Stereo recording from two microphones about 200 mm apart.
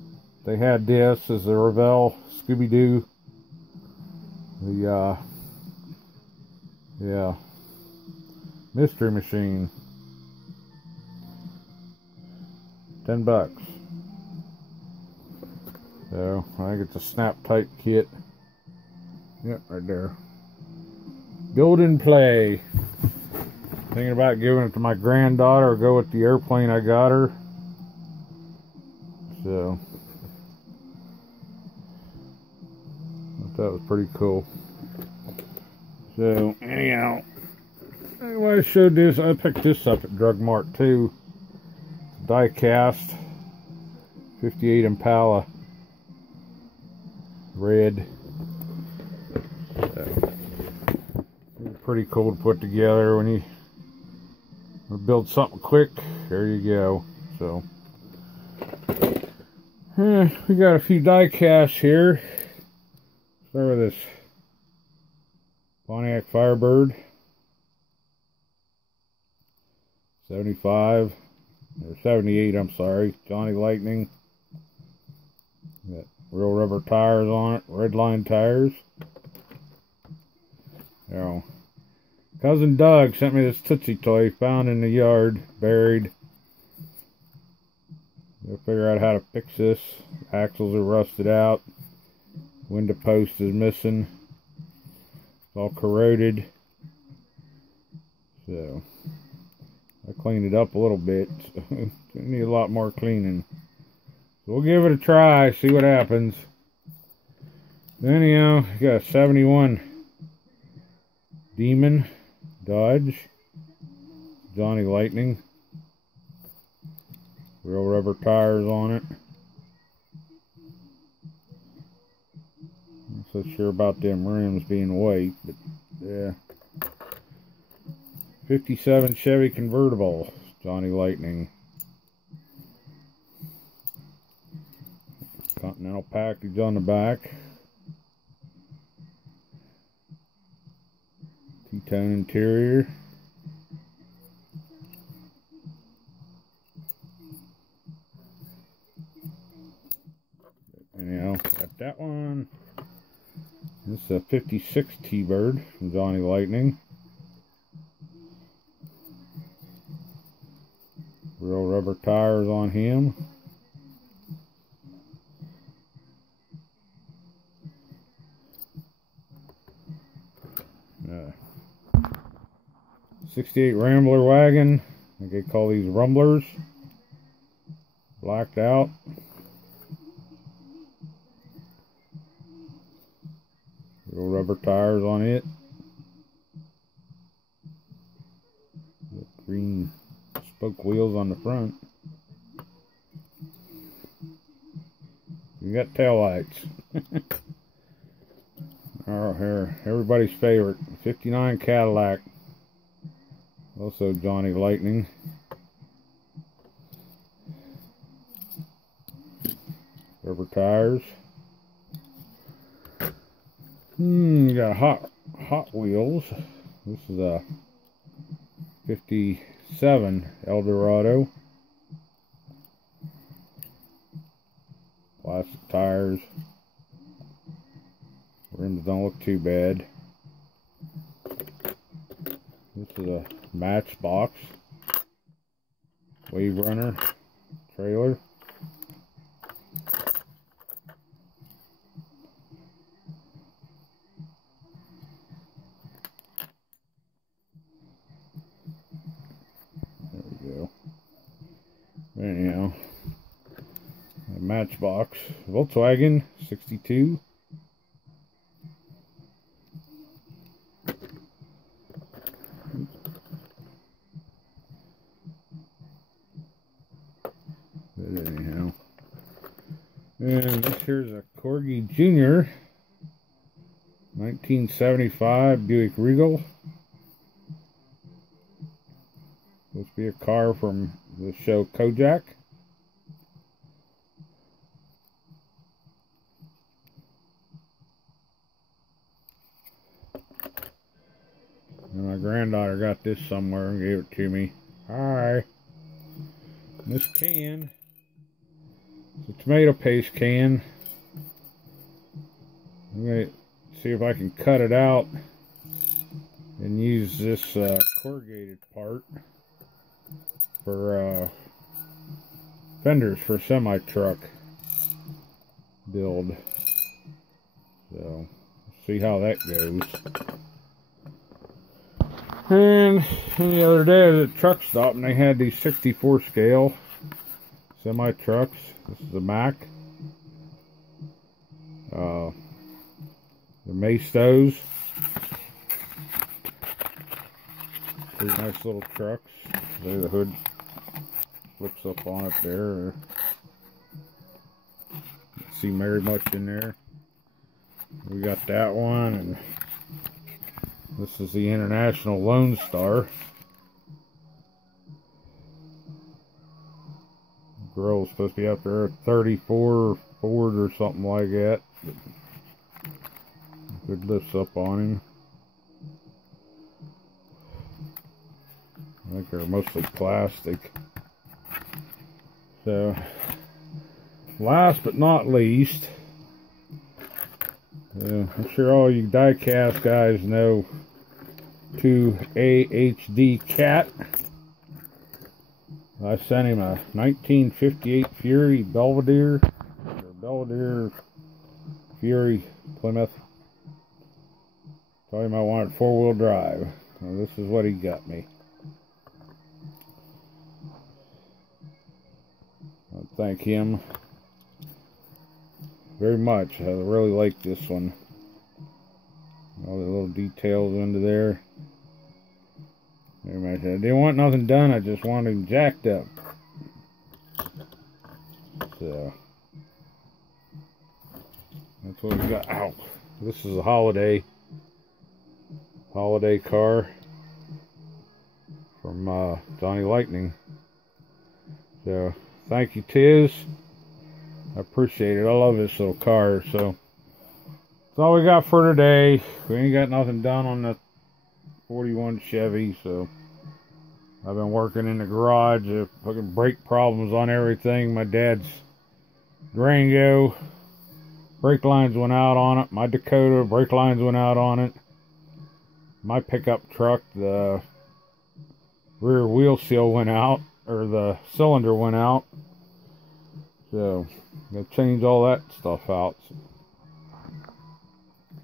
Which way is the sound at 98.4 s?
Centre (ahead or behind).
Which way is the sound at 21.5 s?
10° right (ahead or behind).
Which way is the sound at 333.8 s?
10° right (ahead or behind).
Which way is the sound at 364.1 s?
10° right (ahead or behind).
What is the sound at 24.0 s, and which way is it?
Speech, centre (ahead or behind).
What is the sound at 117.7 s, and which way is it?
Speech, 5° right (ahead or behind).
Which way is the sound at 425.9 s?
10° right (ahead or behind).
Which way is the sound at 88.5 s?
5° right (ahead or behind).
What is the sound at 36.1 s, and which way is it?
Speech, 5° right (ahead or behind).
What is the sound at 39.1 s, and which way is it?
Speech, 20° right (ahead or behind).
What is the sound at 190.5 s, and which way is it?
Speech, 5° right (ahead or behind).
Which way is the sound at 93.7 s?
5° right (ahead or behind).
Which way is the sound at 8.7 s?
20° right (ahead or behind).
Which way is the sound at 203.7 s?
5° right (ahead or behind).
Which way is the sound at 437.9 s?
15° right (ahead or behind).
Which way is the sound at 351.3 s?
10° right (ahead or behind).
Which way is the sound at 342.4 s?
15° right (ahead or behind).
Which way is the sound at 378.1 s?
5° right (ahead or behind).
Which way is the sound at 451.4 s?
Centre (ahead or behind).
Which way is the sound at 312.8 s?
5° right (ahead or behind).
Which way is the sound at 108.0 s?
15° right (ahead or behind).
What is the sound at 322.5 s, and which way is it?
Speech, 20° right (ahead or behind).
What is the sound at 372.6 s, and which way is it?
Speech, 5° right (ahead or behind).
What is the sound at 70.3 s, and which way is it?
Speech, 5° right (ahead or behind).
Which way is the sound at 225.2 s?
10° right (ahead or behind).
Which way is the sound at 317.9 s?
5° right (ahead or behind).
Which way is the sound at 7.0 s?
20° right (ahead or behind).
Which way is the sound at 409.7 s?
10° right (ahead or behind).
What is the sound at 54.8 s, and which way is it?
Speech, 5° right (ahead or behind).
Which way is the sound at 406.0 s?
15° right (ahead or behind).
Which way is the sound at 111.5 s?
5° right (ahead or behind).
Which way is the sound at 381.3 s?
Centre (ahead or behind).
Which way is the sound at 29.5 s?
15° right (ahead or behind).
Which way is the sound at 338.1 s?
10° right (ahead or behind).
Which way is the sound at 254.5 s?
5° right (ahead or behind).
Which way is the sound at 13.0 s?
15° right (ahead or behind).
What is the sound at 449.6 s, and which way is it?
Speech, 10° right (ahead or behind).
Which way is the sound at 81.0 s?
10° right (ahead or behind).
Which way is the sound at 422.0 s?
15° right (ahead or behind).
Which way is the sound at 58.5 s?
25° right (ahead or behind).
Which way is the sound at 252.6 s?
Centre (ahead or behind).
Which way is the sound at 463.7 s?
Centre (ahead or behind).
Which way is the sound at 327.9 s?
15° right (ahead or behind).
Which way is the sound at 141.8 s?
Centre (ahead or behind).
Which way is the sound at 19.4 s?
10° right (ahead or behind).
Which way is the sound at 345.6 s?
20° right (ahead or behind).